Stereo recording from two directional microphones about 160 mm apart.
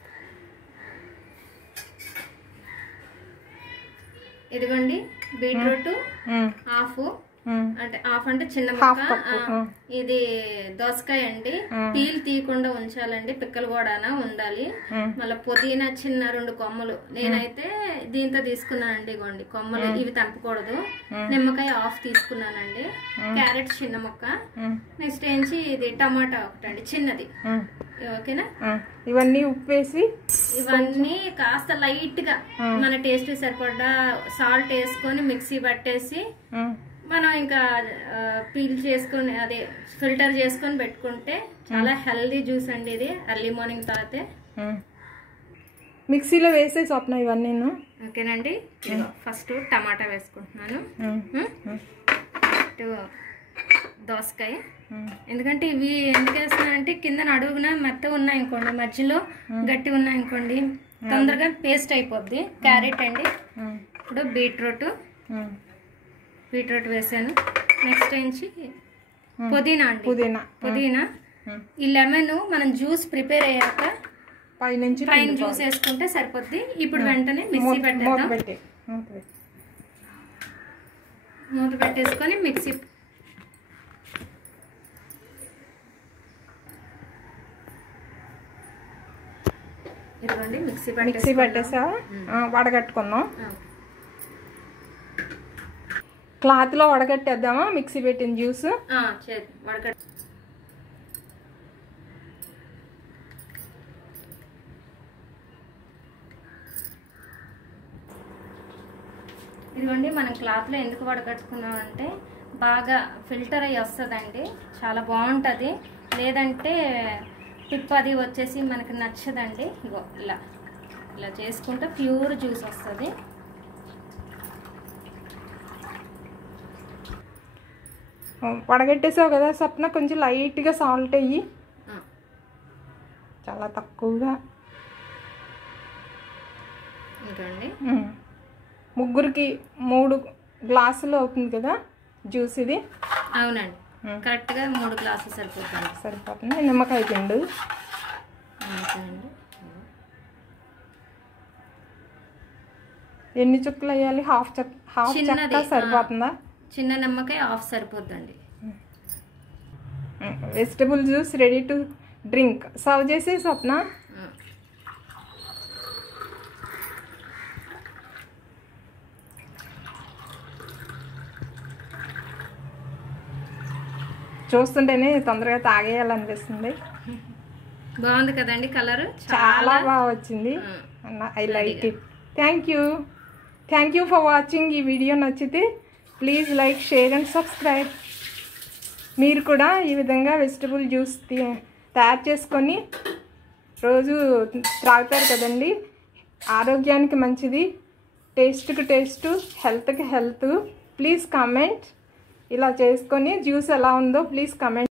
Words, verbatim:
ఇదిగోండి beetroot half అంటే half అంటే చిన్న ముక్క. ఇది దోసకాయ అండి, పీల్ తీయకుండా ఉంచాలండి, పిక్కలు కూడా ఉండాలి. మళ్ళీ పుదీనా చిన్న రెండు కొమ్మలు, నేనైతే దీంతో తీసుకున్నానండి. ఇగోండి కొమ్మలు, ఇవి తెంపకూడదు. నిమ్మకాయ హాఫ్ తీసుకున్నానండి. క్యారెట్ చిన్న ముక్క. నెక్స్ట్ ఏంచి ఇది టమాటా ఒకటండి చిన్నది. ఓకేనా? ఇవన్నీ ఉప్పు వేసి ఇవన్నీ కాస్త లైట్ గా మన టేస్ట్ సరిపడా సాల్ట్ వేసుకొని మిక్సీ పట్టేసి మనం ఇంకా పీల్ చేసుకొని అదే ఫిల్టర్ చేసుకొని పెట్టుకుంటే చాలా హెల్దీ జ్యూస్ అండి ఇది. ఎర్లీ మార్నింగ్ తాగితే మిక్సీలో వేసే స్వప్న ఇవన్నీ. ఓకేనండి. ఫస్ట్ టమాటా వేసుకుంటున్నాను, దోసకాయ. ఎందుకంటే ఇవి ఎందుకు వేస్తున్నా అంటే కింద అడుగున మెత్తగా ఉన్నాయి అనుకోండి, మధ్యలో గట్టి ఉన్నాయి అనుకోండి, తొందరగా పేస్ట్ అయిపోద్ది. క్యారెట్ అండి, ఇప్పుడు బీట్రూట్ బీట్రూట్ వేసాను. నెక్స్ట్ ఏంచి పుదీనా అండి, పుదీనా పుదీనా ఈ లెమన్ మనం జ్యూస్ ప్రిపేర్ అయ్యాక పైనుంచి పైన జ్యూస్ వేసుకుంటే సరిపోద్ది. ఇప్పుడు వెంటనే మిక్సీ పెట్టేద్దాం. మూత పెట్టేసుకొని మిక్సీ ఇదిగోండి మిక్సీ మిక్సీ పెట్టేసా వడగట్టుకుందాం. క్లాత్ లో వడగట్టేద్దామా మిక్సీ పెట్టిన జ్యూస్? వడగట్ ఇదిగోండి మనం క్లాత్ లో ఎందుకు వడగట్టుకున్నాం అంటే బాగా ఫిల్టర్ అయ్యి వస్తుందండి, చాలా బాగుంటుంది. లేదంటే పిప్పది వచ్చేసి మనకి నచ్చదండి. ఇగో ఇలా ఇలా చేసుకుంటే ప్యూర్ జ్యూస్ వస్తుంది. వడగట్టేసావు కదా సప్న, కొంచెం లైట్గా సాల్ట్ అయ్యి, చాలా తక్కువగా. ఇంకండి ముగ్గురికి మూడు గ్లాసులు అవుతుంది కదా జ్యూస్ ఇది? అవునండి, కరెక్ట్గా మూడు గ్లాసులు సరిపోతుంది. సరిపోతుంది. నిమ్మకాయ పిండు ఎన్ని చుక్కలు వేయాలి? హాఫ్ చెక్క హాఫ్ చెక్క సరిపోతుందా? చిన్న నిమ్మకాయ half సరిపోద్దండి. Vegetable juice ready to drink. Serve చేసే స్వప్న. చూస్తుంటేనే తొందరగా తాగేయాలనిపిస్తుంది. బాగుంది కదండి, కలర్ చాలా బాగా వచ్చింది. I like it. Thank you thank you for watching. ఈ వీడియో నచ్చితే please like, share and subscribe. మీరు కూడా ఈ విధంగా వెజిటబుల్ జ్యూస్ తయారు చేసుకొని రోజు త్రాగుతారు కదండి. ఆరోగ్యానికి మంచిది, టేస్ట్కి టేస్ట్, హెల్త్కి హెల్త్. Please comment. ఇలా చేసుకొని జ్యూస్ ఎలా ఉందో ప్లీజ్ కామెంట్.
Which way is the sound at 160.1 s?
15° right (ahead or behind).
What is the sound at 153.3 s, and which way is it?
A woman's voice, 10° right (ahead or behind).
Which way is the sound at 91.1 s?
15° right (ahead or behind).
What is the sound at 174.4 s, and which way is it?
A woman's voice, 10° right (ahead or behind).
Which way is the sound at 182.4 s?
10° right (ahead or behind).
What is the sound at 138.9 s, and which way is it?
A woman's voice, 15° right (ahead or behind).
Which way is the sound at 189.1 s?
15° right (ahead or behind).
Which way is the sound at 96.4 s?
20° right (ahead or behind).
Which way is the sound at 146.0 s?
10° right (ahead or behind).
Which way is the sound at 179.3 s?
15° right (ahead or behind).